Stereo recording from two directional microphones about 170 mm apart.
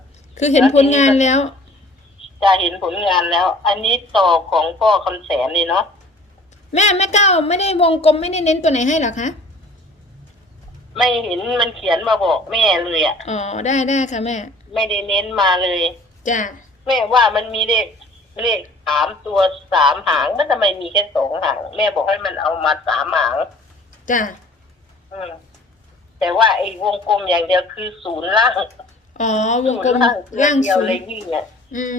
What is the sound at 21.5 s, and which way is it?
A man's voice, centre (ahead or behind).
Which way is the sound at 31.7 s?
50° left (ahead or behind).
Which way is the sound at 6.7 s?
40° left (ahead or behind).